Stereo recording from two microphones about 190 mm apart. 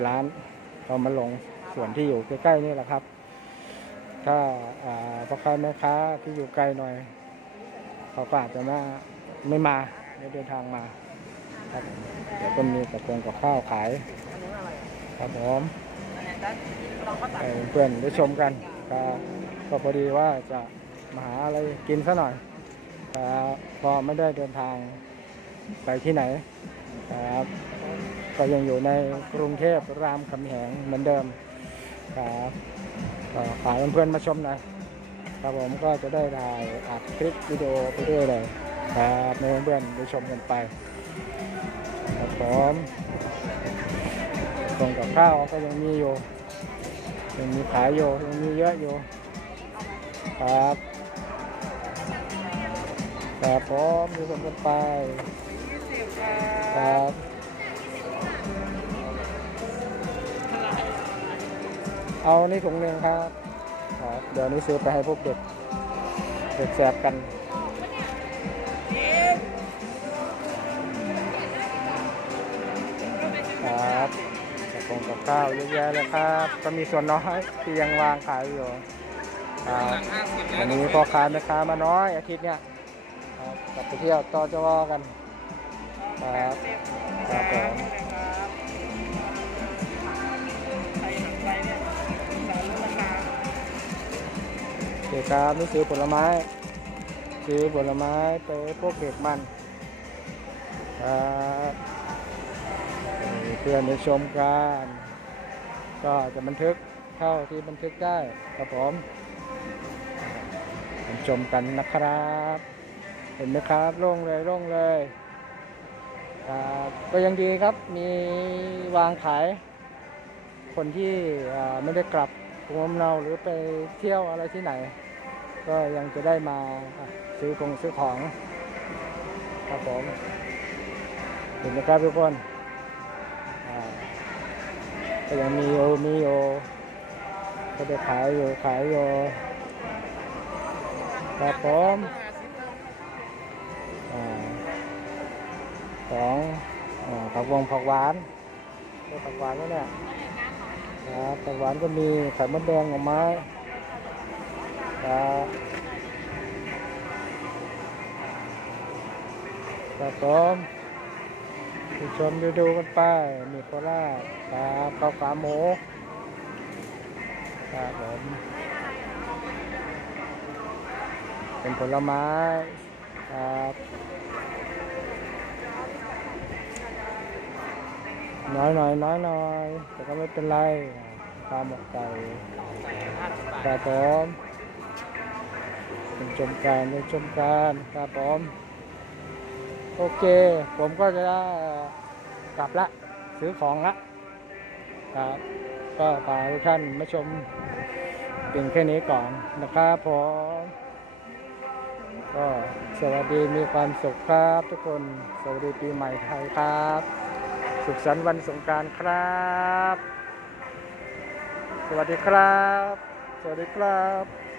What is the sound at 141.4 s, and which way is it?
Speech, 25° right (ahead or behind).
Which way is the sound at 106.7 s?
35° right (ahead or behind).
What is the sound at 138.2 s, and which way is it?
Speech, 30° right (ahead or behind).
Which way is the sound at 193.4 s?
35° right (ahead or behind).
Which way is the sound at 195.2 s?
35° right (ahead or behind).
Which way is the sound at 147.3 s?
25° right (ahead or behind).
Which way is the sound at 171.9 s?
15° right (ahead or behind).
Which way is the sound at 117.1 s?
25° right (ahead or behind).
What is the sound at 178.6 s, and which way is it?
Speech, 35° right (ahead or behind).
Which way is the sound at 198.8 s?
35° right (ahead or behind).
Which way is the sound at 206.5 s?
5° right (ahead or behind).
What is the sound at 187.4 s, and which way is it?
Speech, 30° right (ahead or behind).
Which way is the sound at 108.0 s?
25° right (ahead or behind).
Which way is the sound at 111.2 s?
35° right (ahead or behind).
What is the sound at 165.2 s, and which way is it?
Speech, 20° right (ahead or behind).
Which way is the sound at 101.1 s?
35° right (ahead or behind).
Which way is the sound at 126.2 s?
25° right (ahead or behind).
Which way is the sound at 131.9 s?
35° right (ahead or behind).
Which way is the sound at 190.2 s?
25° right (ahead or behind).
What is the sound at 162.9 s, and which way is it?
Speech, 30° right (ahead or behind).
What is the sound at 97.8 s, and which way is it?
Speech, 30° right (ahead or behind).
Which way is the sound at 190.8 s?
25° right (ahead or behind).